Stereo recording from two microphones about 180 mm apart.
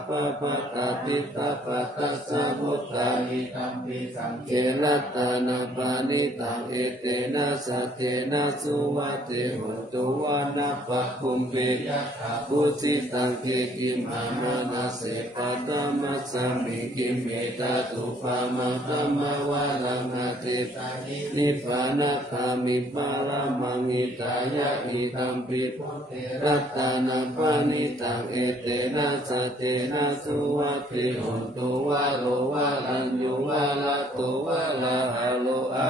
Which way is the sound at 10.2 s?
20° right (ahead or behind).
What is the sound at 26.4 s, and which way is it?
Mantra, 20° right (ahead or behind).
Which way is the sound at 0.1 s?
20° right (ahead or behind).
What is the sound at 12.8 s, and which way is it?
Mantra, 20° right (ahead or behind).